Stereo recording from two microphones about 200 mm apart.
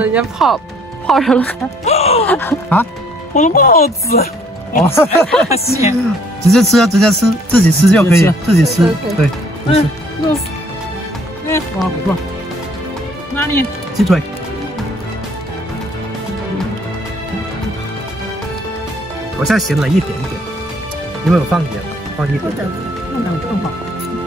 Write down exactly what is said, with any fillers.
人家泡泡上了啊！我的帽子，哦，直接吃啊，直接吃，自己吃就可以，自己吃，对，嗯，肉丝，哎，哇，不错，哪里？鸡腿。我现在咸了一点点，因为我放盐，放一点点，那样更好。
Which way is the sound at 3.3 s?
40° left (ahead or behind).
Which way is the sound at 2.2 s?
10° left (ahead or behind).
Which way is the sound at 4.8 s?
10° left (ahead or behind).